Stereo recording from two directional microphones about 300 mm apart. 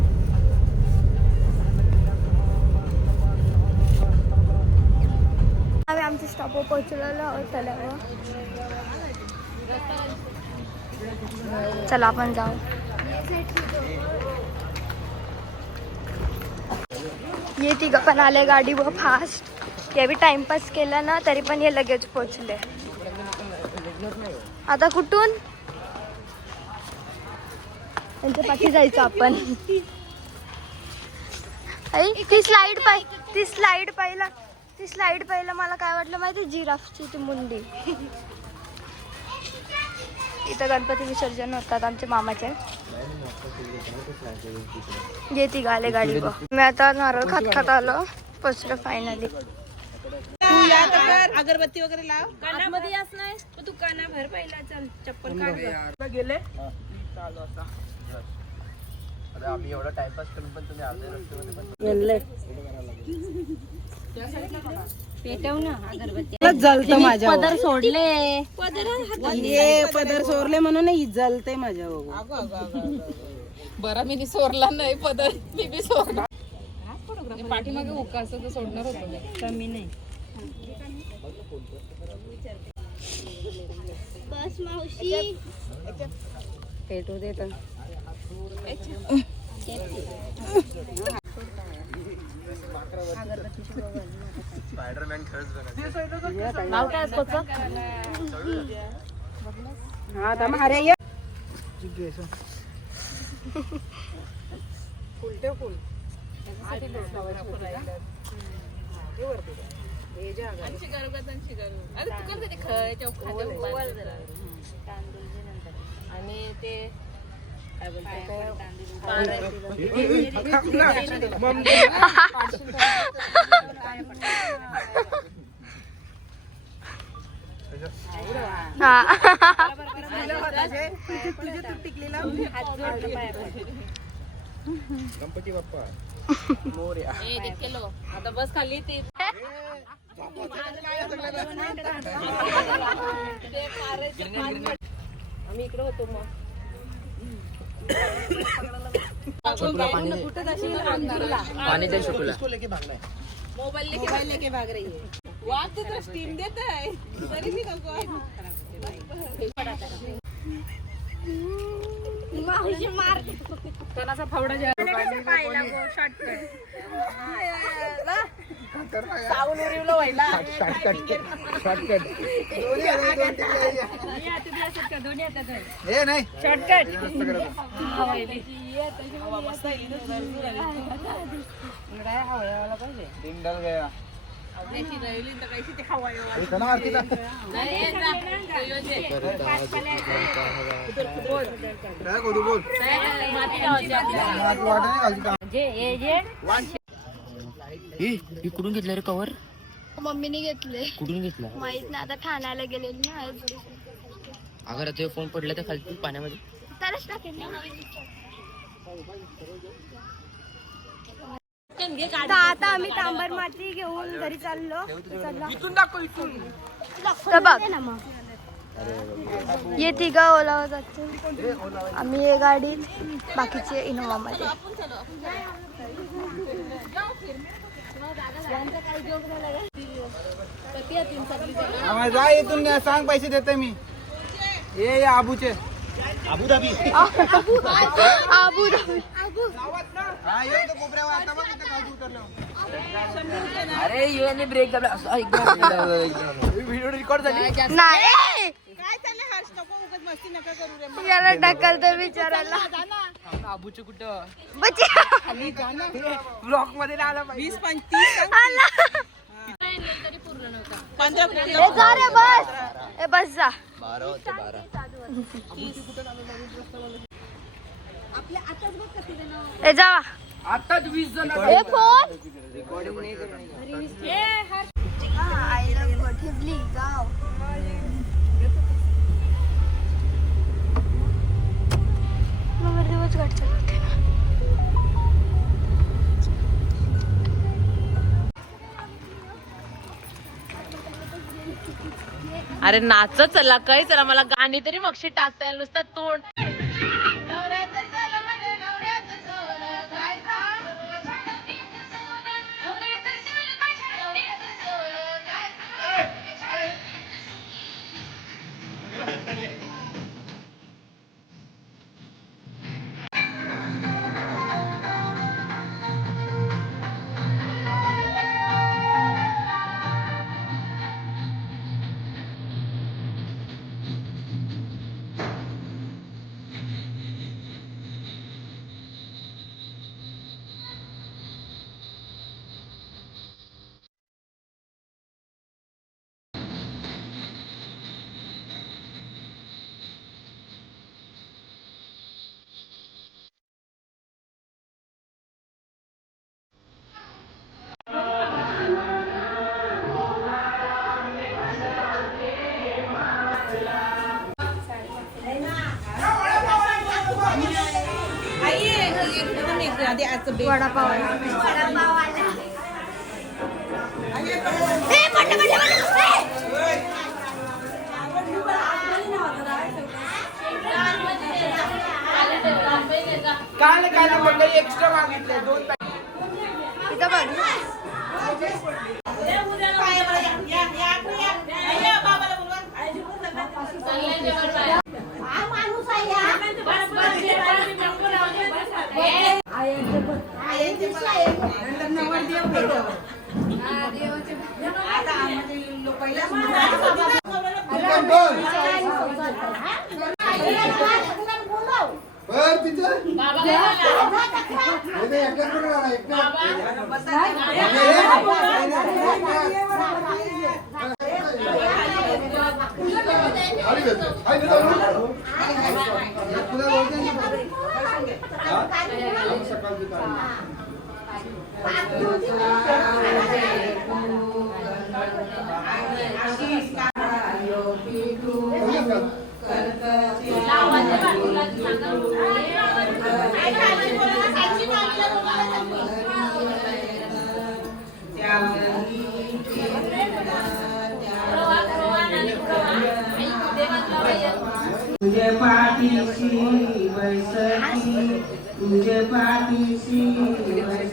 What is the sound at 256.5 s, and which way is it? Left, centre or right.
A man's voice, centre.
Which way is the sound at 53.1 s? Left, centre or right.
Right.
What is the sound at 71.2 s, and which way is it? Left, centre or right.
Speech, centre.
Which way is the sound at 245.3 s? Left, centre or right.
Centre.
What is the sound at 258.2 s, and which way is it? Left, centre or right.
A man's voice, centre.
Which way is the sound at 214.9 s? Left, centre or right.
Centre.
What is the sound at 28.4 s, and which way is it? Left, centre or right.
Speech, right.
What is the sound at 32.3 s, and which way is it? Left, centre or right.
A woman's voice, centre.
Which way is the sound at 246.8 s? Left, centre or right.
Centre.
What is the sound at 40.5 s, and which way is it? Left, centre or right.
Speech, centre.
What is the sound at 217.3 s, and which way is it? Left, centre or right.
Speech, centre.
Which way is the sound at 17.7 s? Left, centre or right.
Centre.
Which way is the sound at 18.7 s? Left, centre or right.
Centre.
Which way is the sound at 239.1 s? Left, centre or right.
Left.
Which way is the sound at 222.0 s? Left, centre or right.
Centre.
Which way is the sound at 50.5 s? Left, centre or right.
Right.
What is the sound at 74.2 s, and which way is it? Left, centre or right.
Speech, centre.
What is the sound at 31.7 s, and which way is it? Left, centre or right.
Dog, centre.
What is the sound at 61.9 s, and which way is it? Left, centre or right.
Speech, centre.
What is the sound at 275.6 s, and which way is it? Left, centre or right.
Speech, centre.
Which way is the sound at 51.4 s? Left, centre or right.
Left.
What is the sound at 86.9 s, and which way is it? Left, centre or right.
Speech, centre.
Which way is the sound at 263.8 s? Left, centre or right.
Right.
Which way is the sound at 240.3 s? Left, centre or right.
Centre.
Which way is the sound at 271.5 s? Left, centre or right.
Centre.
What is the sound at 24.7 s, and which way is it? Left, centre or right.
A woman's voice, centre.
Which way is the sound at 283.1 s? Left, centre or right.
Centre.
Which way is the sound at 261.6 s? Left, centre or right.
Centre.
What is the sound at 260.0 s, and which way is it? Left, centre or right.
Speech, centre.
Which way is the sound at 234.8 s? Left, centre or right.
Centre.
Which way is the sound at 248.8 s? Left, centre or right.
Left.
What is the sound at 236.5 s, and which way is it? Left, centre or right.
Speech, right.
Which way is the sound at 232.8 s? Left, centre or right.
Centre.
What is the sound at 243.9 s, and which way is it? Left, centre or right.
A man's voice, centre.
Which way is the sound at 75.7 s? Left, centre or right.
Centre.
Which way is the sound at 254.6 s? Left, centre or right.
Centre.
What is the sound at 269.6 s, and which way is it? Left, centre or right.
Speech, centre.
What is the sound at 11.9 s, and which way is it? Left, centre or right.
A woman's voice, centre.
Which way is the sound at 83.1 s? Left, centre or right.
Left.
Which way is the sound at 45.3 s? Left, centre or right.
Centre.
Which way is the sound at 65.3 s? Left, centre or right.
Centre.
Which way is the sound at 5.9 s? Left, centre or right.
Centre.